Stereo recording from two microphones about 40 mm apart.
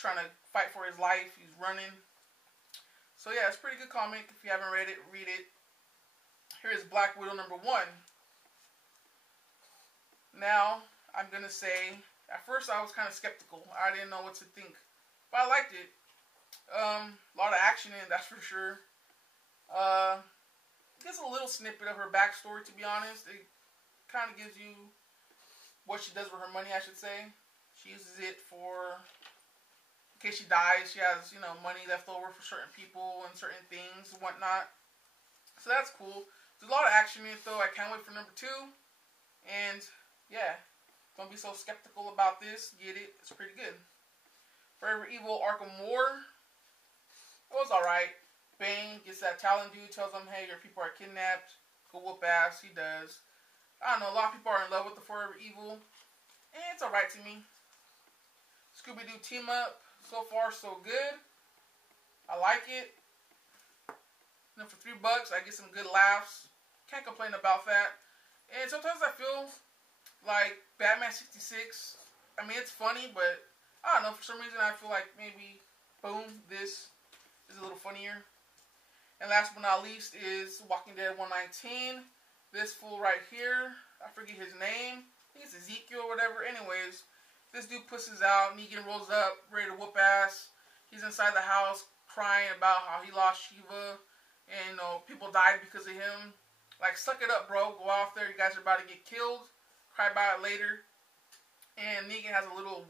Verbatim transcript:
trying to fight for his life. He's running. So yeah, it's a pretty good comic. If you haven't read it, read it. Here is Black Widow number one. Now, I'm going to say, at first I was kind of skeptical. I didn't know what to think. But I liked it. Um, a lot of action in it, that's for sure. Uh, gets a little snippet of her backstory, to be honest. It kind of gives you what she does with her money, I should say. She uses it for... in case she dies, she has, you know, money left over for certain people and certain things and whatnot. So that's cool. There's a lot of action in it, though. I can't wait for number two. And, yeah, don't be so skeptical about this. Get it. It's pretty good. Forever Evil Arkham War. It was alright. Bane gets that Talon dude, tells him, hey, your people are kidnapped. Go whoop ass. He does. I don't know. A lot of people are in love with the Forever Evil. And it's alright to me. Scooby-Doo Team Up. So far, so good. I like it. And for three bucks, I get some good laughs. Can't complain about that. And sometimes I feel like Batman sixty-six. I mean, it's funny, but I don't know. For some reason, I feel like maybe, boom, this is a little funnier. And last but not least is Walking Dead one nineteen. This fool right here, I forget his name. I think it's Ezekiel or whatever. Anyways. This dude pusses out, Negan rolls up, ready to whoop ass. He's inside the house crying about how he lost Shiva. And, you know, people died because of him. Like, suck it up, bro. Go out there. You guys are about to get killed. Cry about it later. And Negan has a little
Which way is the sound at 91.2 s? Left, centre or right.
Centre.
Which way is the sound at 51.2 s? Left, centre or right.
Centre.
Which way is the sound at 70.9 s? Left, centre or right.
Centre.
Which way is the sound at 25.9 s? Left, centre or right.
Centre.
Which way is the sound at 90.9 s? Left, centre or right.
Centre.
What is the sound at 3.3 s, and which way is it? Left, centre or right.
Speech, centre.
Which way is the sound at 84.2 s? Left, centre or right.
Centre.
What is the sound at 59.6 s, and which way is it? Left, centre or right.
Speech, centre.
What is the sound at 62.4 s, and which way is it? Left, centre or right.
Speech, centre.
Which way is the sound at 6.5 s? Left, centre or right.
Centre.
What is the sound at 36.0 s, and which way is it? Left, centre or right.
Speech, left.